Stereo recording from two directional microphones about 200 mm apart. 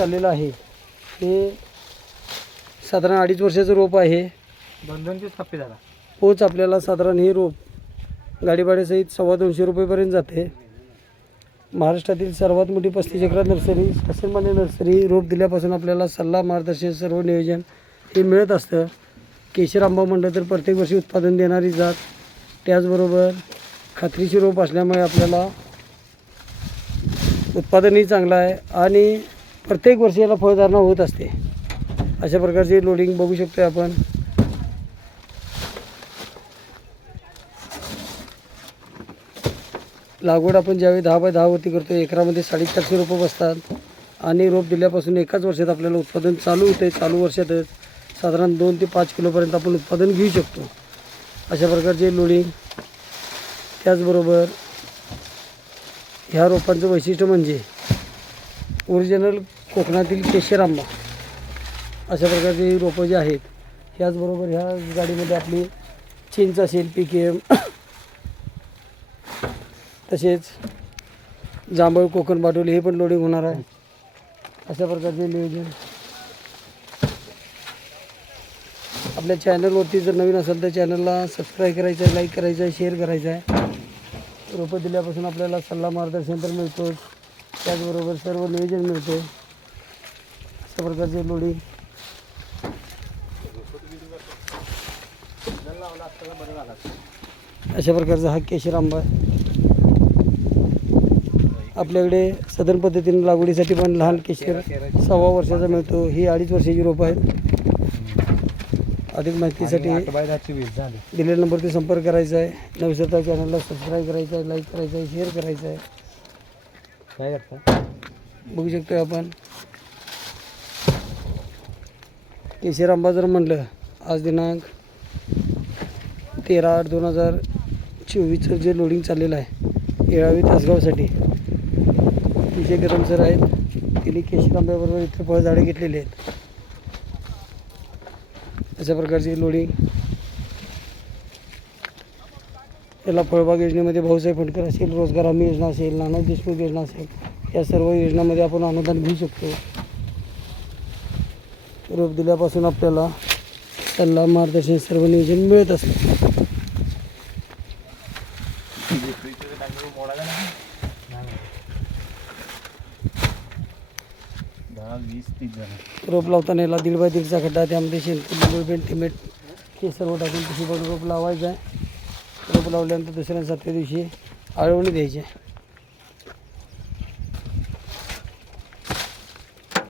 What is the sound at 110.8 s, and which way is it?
Speech, 35° left (ahead or behind).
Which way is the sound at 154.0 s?
30° left (ahead or behind).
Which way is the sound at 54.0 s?
5° left (ahead or behind).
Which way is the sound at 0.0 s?
5° right (ahead or behind).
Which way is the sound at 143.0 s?
5° right (ahead or behind).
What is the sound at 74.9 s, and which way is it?
Speech, centre (ahead or behind).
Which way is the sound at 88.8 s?
15° left (ahead or behind).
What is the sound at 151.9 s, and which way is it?
Speech, 15° left (ahead or behind).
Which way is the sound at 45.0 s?
5° right (ahead or behind).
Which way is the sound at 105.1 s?
5° left (ahead or behind).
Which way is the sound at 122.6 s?
15° right (ahead or behind).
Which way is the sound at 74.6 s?
10° right (ahead or behind).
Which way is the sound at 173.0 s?
5° right (ahead or behind).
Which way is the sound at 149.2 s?
25° left (ahead or behind).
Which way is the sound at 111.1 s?
Centre (ahead or behind).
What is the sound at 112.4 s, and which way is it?
Speech, centre (ahead or behind).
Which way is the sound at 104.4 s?
45° left (ahead or behind).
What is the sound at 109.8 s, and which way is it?
Speech, 50° left (ahead or behind).